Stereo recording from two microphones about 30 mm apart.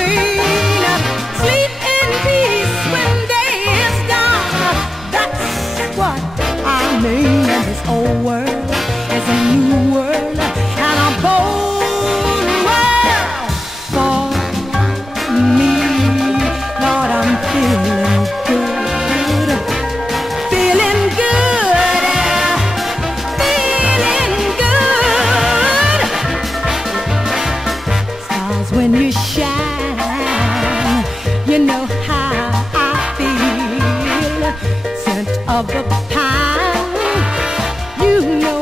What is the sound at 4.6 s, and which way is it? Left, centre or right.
Music, centre.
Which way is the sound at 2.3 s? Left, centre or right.
Right.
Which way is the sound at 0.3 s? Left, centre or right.
Centre.